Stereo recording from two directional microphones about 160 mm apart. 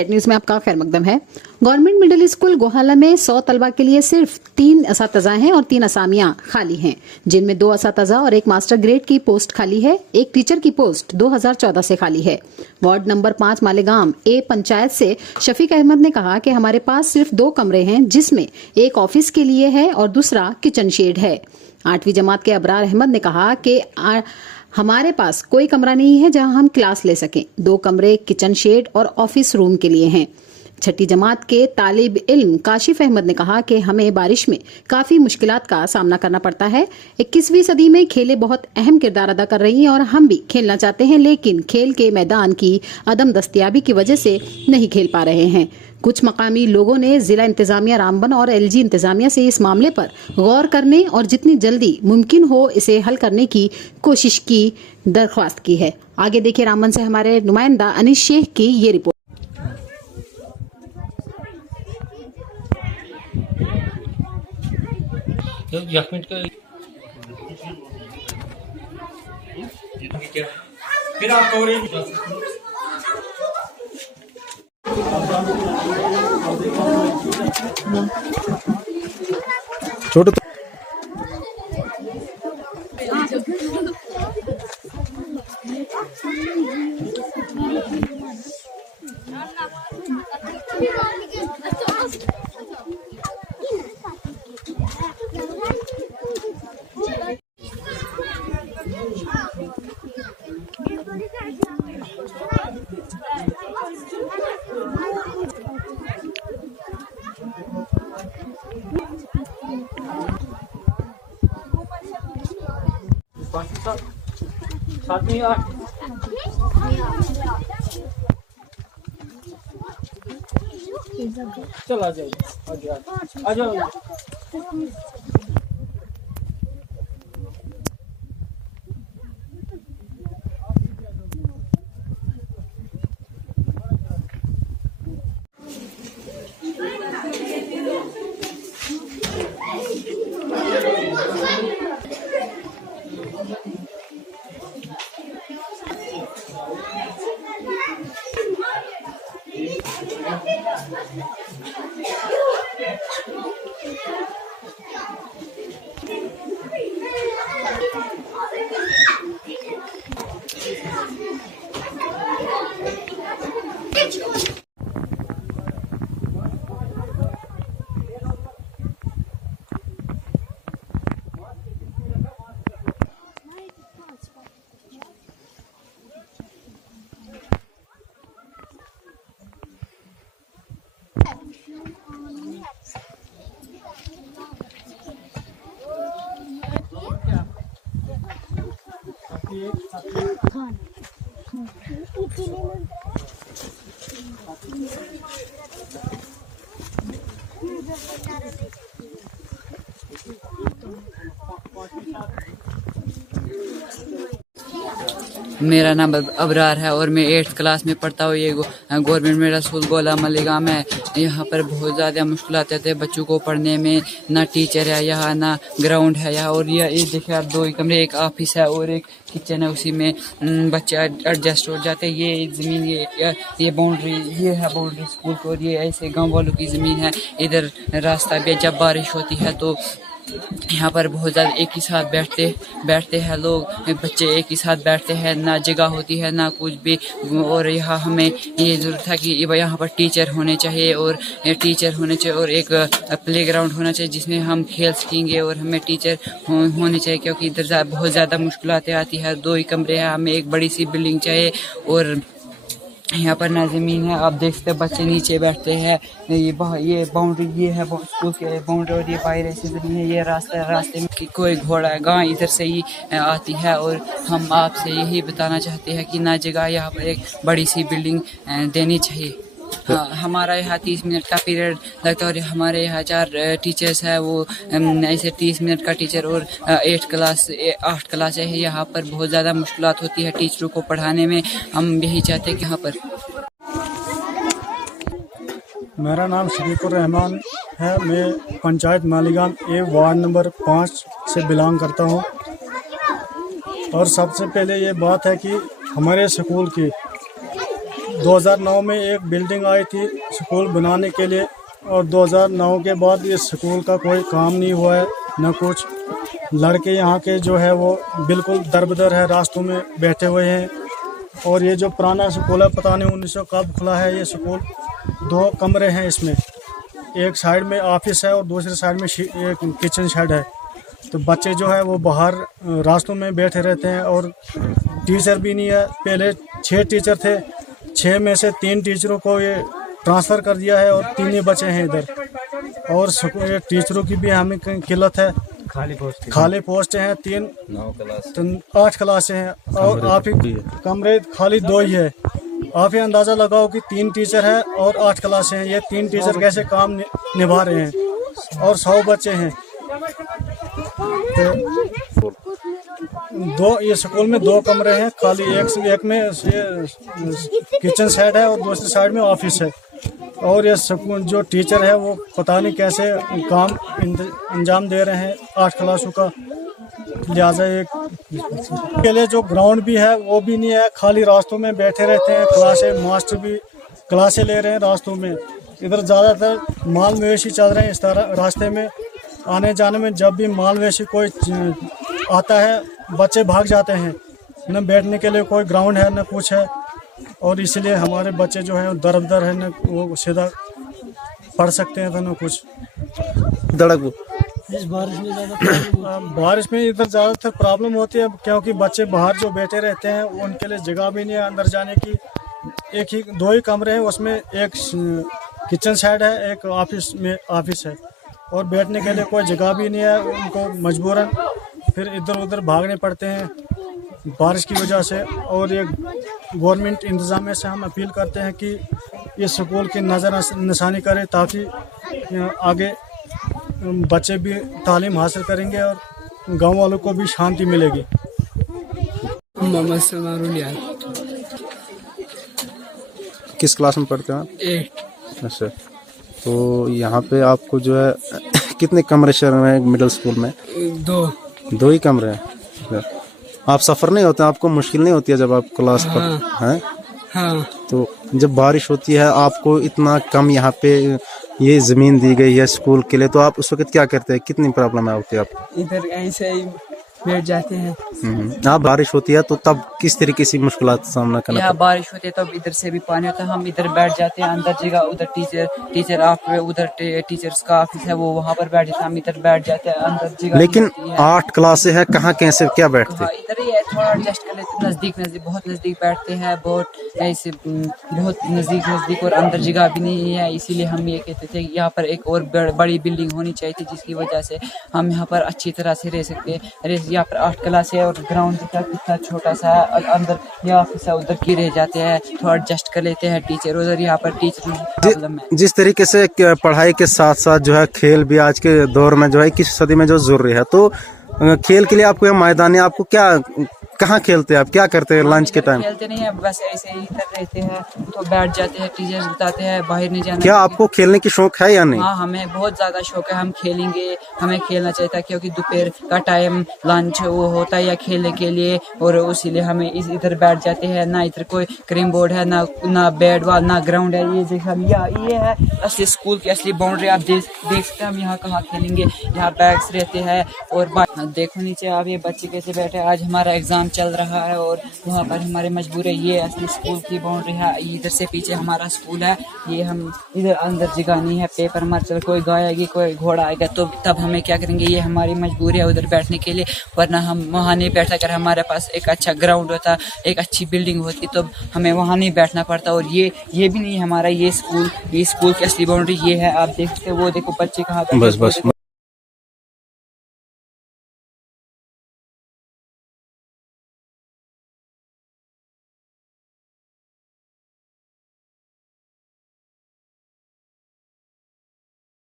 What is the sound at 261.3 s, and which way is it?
A man's voice, 10° right (ahead or behind).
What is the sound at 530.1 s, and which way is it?
Speech, centre (ahead or behind).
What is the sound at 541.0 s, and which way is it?
A man's voice, 25° right (ahead or behind).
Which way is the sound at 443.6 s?
Centre (ahead or behind).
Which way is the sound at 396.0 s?
40° left (ahead or behind).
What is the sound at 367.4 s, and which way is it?
Speech, 40° left (ahead or behind).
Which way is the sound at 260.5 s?
Centre (ahead or behind).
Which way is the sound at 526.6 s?
Centre (ahead or behind).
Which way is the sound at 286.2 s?
35° left (ahead or behind).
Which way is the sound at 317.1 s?
45° left (ahead or behind).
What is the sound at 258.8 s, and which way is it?
Speech, 10° right (ahead or behind).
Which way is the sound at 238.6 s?
5° left (ahead or behind).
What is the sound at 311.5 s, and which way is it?
Speech, 35° left (ahead or behind).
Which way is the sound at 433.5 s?
Centre (ahead or behind).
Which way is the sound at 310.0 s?
45° left (ahead or behind).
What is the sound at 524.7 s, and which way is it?
Speech, 10° left (ahead or behind).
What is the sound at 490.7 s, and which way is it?
Speech, 5° left (ahead or behind).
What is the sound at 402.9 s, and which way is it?
Speech, 45° left (ahead or behind).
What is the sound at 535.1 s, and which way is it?
Speech, 45° right (ahead or behind).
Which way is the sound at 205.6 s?
Centre (ahead or behind).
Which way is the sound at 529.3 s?
15° right (ahead or behind).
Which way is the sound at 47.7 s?
65° right (ahead or behind).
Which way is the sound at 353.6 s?
45° left (ahead or behind).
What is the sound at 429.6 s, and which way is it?
Speech, centre (ahead or behind).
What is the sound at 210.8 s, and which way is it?
Speech, 20° right (ahead or behind).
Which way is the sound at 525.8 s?
15° right (ahead or behind).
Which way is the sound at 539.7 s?
15° right (ahead or behind).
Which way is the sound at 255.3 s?
30° right (ahead or behind).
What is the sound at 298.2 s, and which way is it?
Speech, 45° left (ahead or behind).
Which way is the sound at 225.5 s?
5° right (ahead or behind).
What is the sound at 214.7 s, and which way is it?
Speech, centre (ahead or behind).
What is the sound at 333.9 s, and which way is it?
A man's voice, 45° left (ahead or behind).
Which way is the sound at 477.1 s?
10° left (ahead or behind).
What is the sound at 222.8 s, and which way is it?
Speech, 25° right (ahead or behind).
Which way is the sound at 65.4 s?
50° left (ahead or behind).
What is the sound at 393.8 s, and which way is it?
Speech, 10° left (ahead or behind).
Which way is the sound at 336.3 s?
40° left (ahead or behind).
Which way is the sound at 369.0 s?
45° left (ahead or behind).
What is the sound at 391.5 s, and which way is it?
Speech, 45° left (ahead or behind).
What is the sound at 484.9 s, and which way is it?
Speech, 5° left (ahead or behind).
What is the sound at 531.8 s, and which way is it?
Speech, 25° right (ahead or behind).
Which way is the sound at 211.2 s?
Centre (ahead or behind).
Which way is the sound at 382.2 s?
50° left (ahead or behind).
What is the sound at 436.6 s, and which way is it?
Speech, 10° left (ahead or behind).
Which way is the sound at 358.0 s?
45° left (ahead or behind).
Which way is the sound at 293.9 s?
45° left (ahead or behind).